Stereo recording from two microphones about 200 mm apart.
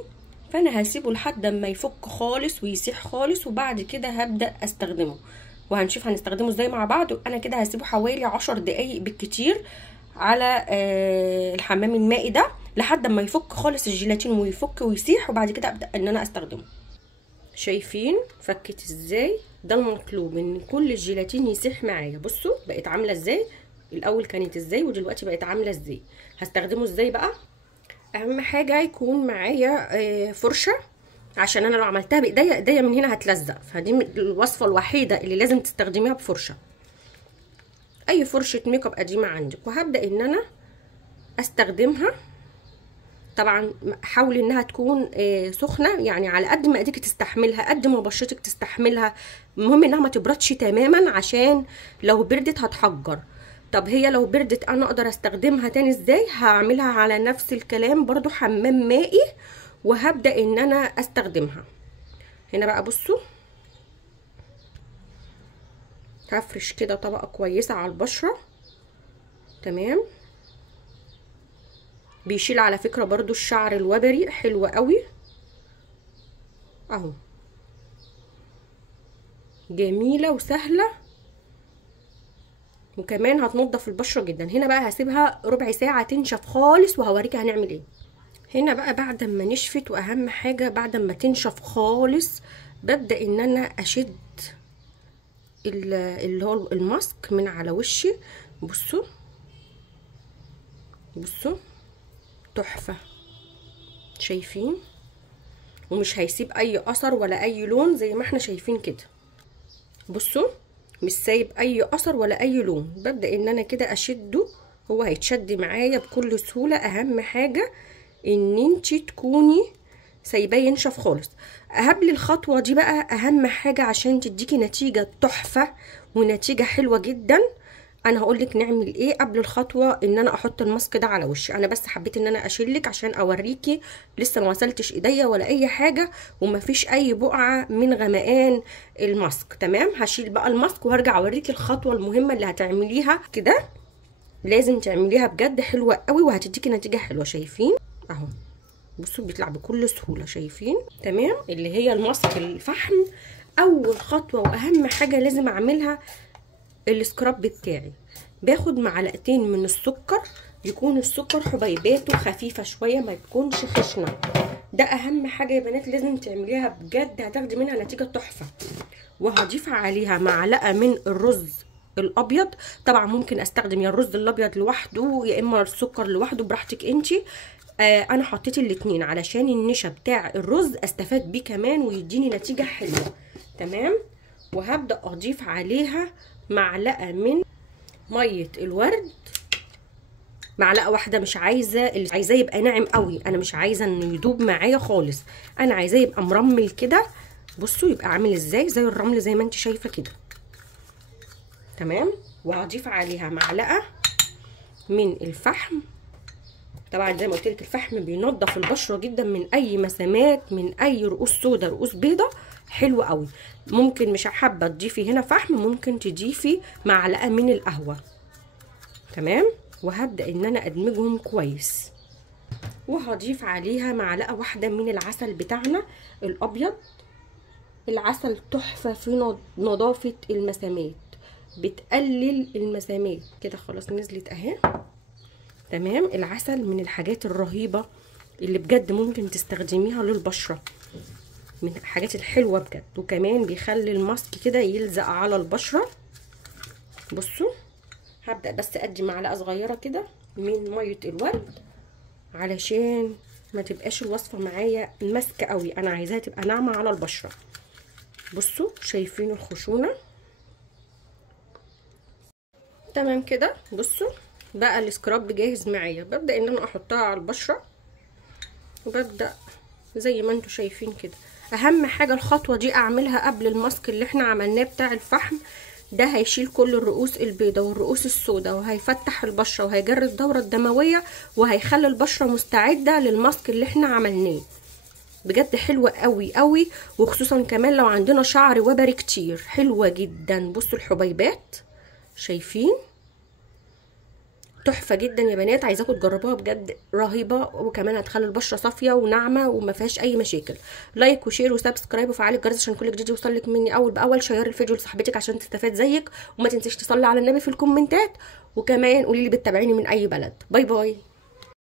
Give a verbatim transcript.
فانا هسيبه لحد ما يفك خالص ويسيح خالص، وبعد كده هبدا استخدمه وهنشوف هنستخدمه ازاي مع بعض. انا كده هسيبه حوالي عشر دقايق بالكتير على آه الحمام المائي ده لحد ما يفك خالص الجيلاتين ويفك ويسيح، وبعد كده ابدا ان انا استخدمه. شايفين فكت ازاي؟ ده المطلوب، ان كل الجيلاتين يسيح معايا. بصوا بقت عامله ازاي، الاول كانت ازاي ودلوقتي بقت عامله ازاي. هستخدمه ازاي بقى؟ اهم حاجه يكون معايا فرشه، عشان انا لو عملتها بايديا ايديا من هنا هتلزق، فدي الوصفه الوحيده اللي لازم تستخدميها بفرشه، اي فرشه ميك اب قديمه عندك. وهبدا ان انا استخدمها. طبعا حاولي انها تكون سخنه، يعني على قد ما ايديك تستحملها قد ما بشرتك تستحملها، المهم انها ما تبردش تماما عشان لو بردت هتحجر. طب هي لو بردت انا اقدر استخدمها تاني ازاي؟ هعملها على نفس الكلام برضو حمام مائي، وهبدا ان انا استخدمها. هنا بقى بصوا هفرش كده طبقه كويسه على البشره. تمام، بيشيل على فكره برضو الشعر الوبري، حلو قوي اهو، جميله وسهله، وكمان هتنضف البشره جدا. هنا بقى هسيبها ربع ساعه تنشف خالص وهوريكي هنعمل ايه. هنا بقى بعد ما نشفت، واهم حاجه بعد ما تنشف خالص ببدا ان انا اشد اللي هو الماسك من على وشي. بصوا بصوا تحفه، شايفين؟ ومش هيسيب اي اثر ولا اي لون زي ما احنا شايفين كده. بصوا مش سايب اي اثر ولا اي لون. ببدا ان انا كده اشده، هو هيتشد معايا بكل سهوله. اهم حاجه ان انتي تكوني سايباه ينشف خالص. قبل الخطوه دي بقى اهم حاجه عشان تديكي نتيجه تحفه ونتيجه حلوه جدا، انا هقولك نعمل ايه قبل الخطوه ان انا احط الماسك ده على وشي. انا بس حبيت ان انا اشيلك عشان اوريكي، لسه ما وصلتش ايديا ولا اي حاجه، ومفيش اي بقعه من غمقان الماسك. تمام، هشيل بقى الماسك وهرجع اوريكي الخطوه المهمه اللي هتعمليها كده. لازم تعمليها بجد، حلوه قوي وهتديكي نتيجه حلوه. شايفين اهو، بصوا بيطلع بكل سهوله. شايفين؟ تمام، اللي هي الماسك الفحم. اول خطوه واهم حاجه لازم اعملها السكراب بتاعي باخد معلقتين من السكر، يكون السكر حبيباته خفيفه شويه ما تكونش خشنه. ده اهم حاجه يا بنات لازم تعمليها بجد، هتاخدي منها نتيجه تحفه. وهضيف عليها معلقه من الرز الابيض، طبعا ممكن استخدم يا الرز الابيض لوحده يا اما السكر لوحده براحتك انتي. آه انا حطيت الاتنين علشان النشا بتاع الرز استفاد بيه كمان ويديني نتيجه حلوه. تمام. وهبدا اضيف عليها معلقه من ميه الورد، معلقه واحده، مش عايزه اللي عايزاه يبقى ناعم قوي، انا مش عايزه انه يدوب معايا خالص، انا عايزاه يبقى مرمل كده. بصوا يبقى عامل ازاي، زي الرمل زي ما انت شايفه كده. تمام. وهضيف عليها معلقه من الفحم، طبعا زي ما قلت لك الفحم بينضف البشره جدا من اي مسامات، من اي رؤوس سودا، رؤوس بيضه، حلو قوي. ممكن مش حابه تضيفي هنا فحم، ممكن تضيفي معلقه من القهوه. تمام. وهبدا ان انا ادمجهم كويس، وهضيف عليها معلقه واحده من العسل بتاعنا الابيض. العسل تحفه في نظافه المسامات، بتقلل المسامات كده. خلاص نزلت اهي. تمام. العسل من الحاجات الرهيبه اللي بجد ممكن تستخدميها للبشره، من الحاجات الحلوه بجد. وكمان بيخلي الماسك كده يلزق على البشره. بصوا هبدا بس ادي معلقه صغيره كده من ميه الورد علشان ما تبقاش الوصفه معايا ماسكه قوي، انا عايزاها تبقى ناعمه على البشره. بصوا شايفين الخشونه. تمام كده. بصوا بقى السكراب جاهز معايا، ببدا ان انا احطها على البشره وببدا زي ما انتم شايفين كده. اهم حاجه الخطوه دي اعملها قبل الماسك اللي احنا عملناه بتاع الفحم، ده هيشيل كل الرؤوس البيضاء والرؤوس السوداء، وهيفتح البشره وهيجري الدوره الدمويه، وهيخلي البشره مستعده للماسك اللي احنا عملناه. بجد حلوه قوي قوي، وخصوصا كمان لو عندنا شعر وبري كتير، حلوه جدا. بصوا الحبيبات شايفين، تحفه جدا يا بنات، عايزاكم تجربوها بجد، رهيبه. وكمان هتخلي البشره صافيه وناعمه وما فيهاش اي مشاكل. لايك وشير وسبسكرايب وفعلي الجرس عشان كل جديد يوصلك مني اول باول. شير الفيديو لصاحبتك عشان تستفاد زيك، وما تنسيش تصلي على النبي في الكومنتات، وكمان قولي لي بتتابعيني من اي بلد. باي باي.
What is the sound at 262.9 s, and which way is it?
Speech, 35° right (ahead or behind).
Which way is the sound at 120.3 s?
50° right (ahead or behind).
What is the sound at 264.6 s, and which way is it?
Speech, 45° right (ahead or behind).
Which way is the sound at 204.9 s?
45° right (ahead or behind).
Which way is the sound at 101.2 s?
50° right (ahead or behind).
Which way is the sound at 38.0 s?
45° right (ahead or behind).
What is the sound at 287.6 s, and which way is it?
A woman's voice, 50° right (ahead or behind).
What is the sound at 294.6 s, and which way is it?
A woman's voice, 50° right (ahead or behind).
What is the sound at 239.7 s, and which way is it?
Speech, 40° right (ahead or behind).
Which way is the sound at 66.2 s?
50° right (ahead or behind).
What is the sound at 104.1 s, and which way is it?
Speech, 50° right (ahead or behind).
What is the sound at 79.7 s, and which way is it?
Speech, 45° right (ahead or behind).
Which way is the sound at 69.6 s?
50° right (ahead or behind).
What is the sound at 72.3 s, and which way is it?
Speech, 45° right (ahead or behind).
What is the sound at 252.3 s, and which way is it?
Speech, 35° right (ahead or behind).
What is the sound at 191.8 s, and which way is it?
Speech, 35° right (ahead or behind).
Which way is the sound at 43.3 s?
50° right (ahead or behind).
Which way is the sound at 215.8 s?
45° right (ahead or behind).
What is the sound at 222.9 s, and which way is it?
A woman's voice, 40° right (ahead or behind).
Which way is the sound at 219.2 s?
45° right (ahead or behind).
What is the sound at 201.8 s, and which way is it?
Speech, 50° right (ahead or behind).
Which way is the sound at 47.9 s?
50° right (ahead or behind).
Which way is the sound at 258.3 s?
40° right (ahead or behind).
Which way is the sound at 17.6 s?
45° right (ahead or behind).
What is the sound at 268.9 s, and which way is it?
Speech, 50° right (ahead or behind).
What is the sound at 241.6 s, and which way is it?
Speech, 40° right (ahead or behind).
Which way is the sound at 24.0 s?
40° right (ahead or behind).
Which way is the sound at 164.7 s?
40° right (ahead or behind).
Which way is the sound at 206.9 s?
40° right (ahead or behind).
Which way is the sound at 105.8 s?
45° right (ahead or behind).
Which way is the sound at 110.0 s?
30° right (ahead or behind).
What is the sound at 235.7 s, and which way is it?
A woman's voice, 40° right (ahead or behind).